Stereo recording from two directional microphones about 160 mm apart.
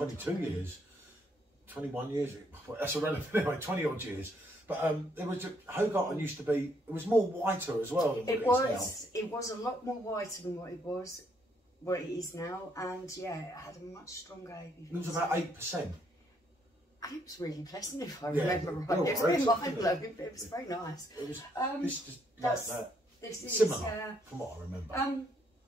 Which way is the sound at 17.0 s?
20° left (ahead or behind).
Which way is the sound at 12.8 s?
20° left (ahead or behind).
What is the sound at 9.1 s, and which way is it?
Speech, 20° left (ahead or behind).